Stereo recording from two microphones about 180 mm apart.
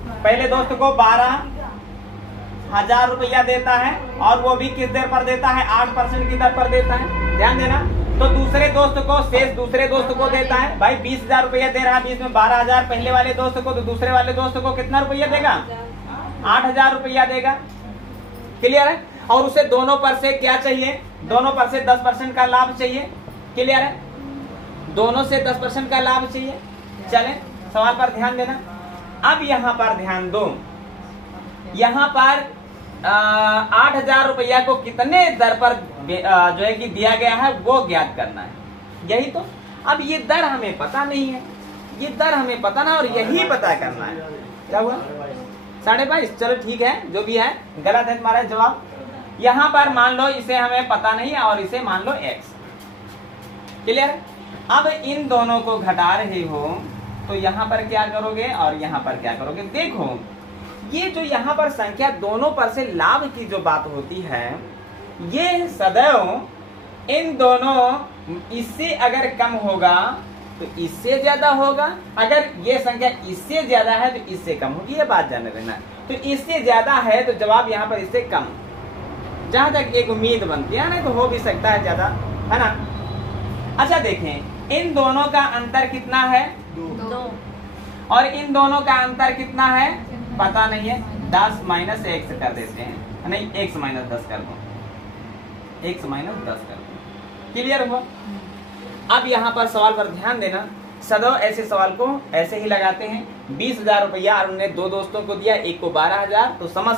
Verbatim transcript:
पहले दोस्त को बारह हजार रुपया देता है और वो भी किस दर पर देता है, आठ परसेंट की दर पर देता है, ध्यान देना। तो दूसरे दोस्त को शेष दूसरे दोस्त को देता है भाई बीस हजार रुपया दे रहा है, बीस में बारह हजार पहले वाले दोस्त को, तो दूसरे वाले दोस्त को कितना रुपया देगा, आठ हजार रुपया देगा। क्लियर है। और उसे दोनों पर से क्या चाहिए, दोनों पर से दस परसेंट का लाभ चाहिए। क्लियर है, दोनों से दस परसेंट का लाभ चाहिए। चलें सवाल पर ध्यान देना। अब यहाँ पर ध्यान दो, यहाँ पर आठ हजार रुपया को कितने दर पर आ, जो है कि दिया गया है वो ज्ञात करना है, यही तो। अब ये दर हमें पता नहीं है, ये दर हमें पता ना और यही पता करना है। क्या हुआ, साढ़े बाईस, चलो ठीक है, जो भी है गलत है तुम्हारा जवाब। यहाँ पर मान लो इसे हमें पता नहीं है और इसे मान लो एक्स। क्लियर। अब इन दोनों को घटा रहे हो तो यहाँ पर क्या करोगे और यहाँ पर क्या करोगे। देखो ये जो यहाँ पर संख्या दोनों पर से लाभ की जो बात होती है, ये सदैव इन दोनों इससे अगर कम होगा तो इससे ज्यादा होगा, अगर ये संख्या इससे ज्यादा है तो इससे कम होगी, ये बात जान लेना। तो इससे ज्यादा है तो जवाब यहाँ पर इससे कम, जहां तक एक उम्मीद बनती है, नहीं तो हो भी सकता है ज्यादा, है ना। अच्छा देखें, इन दोनों का अंतर कितना है, दो, और इन दोनों का अंतर कितना है पता नहीं है, दस माइनस एक्स कर देते हैं, नहीं एक्स माइनस दस कर दो, एक्स माइनस दस कर दो। क्लियर हुआ। अब यहाँ पर सवाल पर ध्यान देना, सदैव ऐसे सवाल को ऐसे ही लगाते हैं। बीस हजार रुपया उन्होंने दो दोस्तों को दिया, एक को बारह हजार, तो समझ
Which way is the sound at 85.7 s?
10° right (ahead or behind).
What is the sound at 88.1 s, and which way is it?
A woman's voice, 10° right (ahead or behind).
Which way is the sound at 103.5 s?
20° right (ahead or behind).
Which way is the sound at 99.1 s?
25° right (ahead or behind).